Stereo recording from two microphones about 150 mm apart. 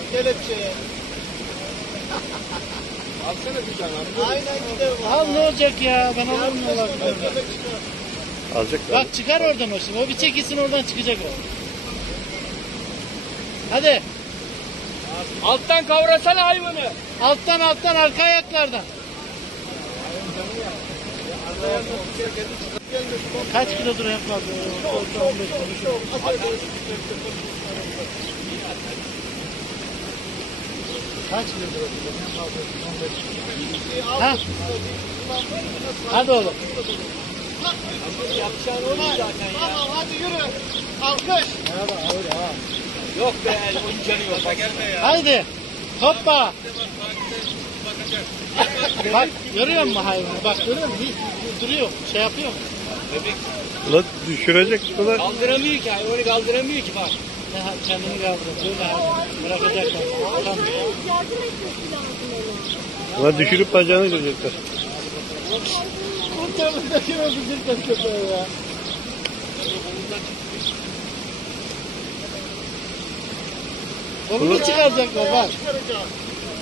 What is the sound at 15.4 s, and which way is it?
Speech, 70° left (ahead or behind).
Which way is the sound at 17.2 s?
85° left.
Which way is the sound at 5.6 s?
70° left (ahead or behind).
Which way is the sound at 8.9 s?
80° left.